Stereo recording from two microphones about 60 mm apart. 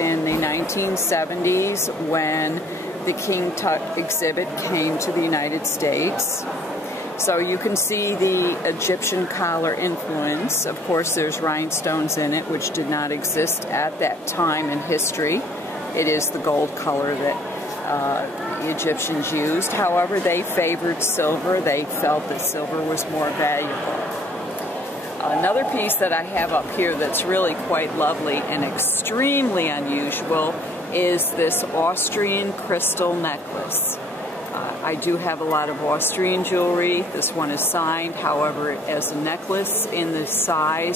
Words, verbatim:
In the nineteen seventies, when the King Tut exhibit came to the United States. So you can see the Egyptian collar influence. Of course, there's rhinestones in it, which did not exist at that time in history. It is the gold color that uh, the Egyptians used. However, they favored silver. They felt that silver was more valuable. Another piece that I have up here that's really quite lovely and extremely unusual is this Austrian crystal necklace. Uh, I do have a lot of Austrian jewelry. This one is signed, however, as a necklace in the size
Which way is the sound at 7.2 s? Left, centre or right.
Left.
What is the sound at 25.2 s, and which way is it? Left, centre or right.
Speech, left.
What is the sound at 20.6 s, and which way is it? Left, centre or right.
Speech, left.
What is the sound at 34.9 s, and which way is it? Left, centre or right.
Speech, left.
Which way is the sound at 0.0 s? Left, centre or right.
Left.